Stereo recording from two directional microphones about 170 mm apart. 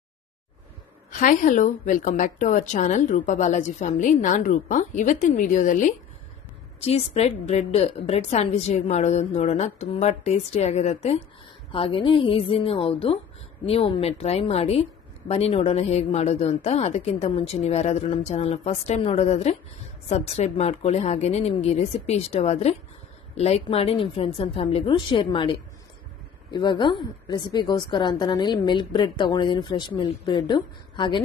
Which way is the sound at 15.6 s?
40° left (ahead or behind).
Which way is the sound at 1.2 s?
50° left (ahead or behind).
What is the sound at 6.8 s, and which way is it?
A woman's voice, 35° left (ahead or behind).